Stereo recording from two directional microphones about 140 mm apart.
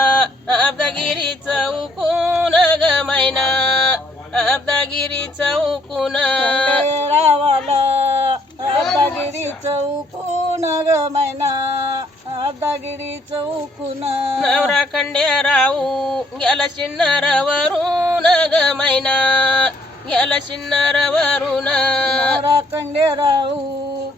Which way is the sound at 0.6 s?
5° left (ahead or behind).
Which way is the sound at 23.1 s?
30° right (ahead or behind).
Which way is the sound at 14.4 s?
5° left (ahead or behind).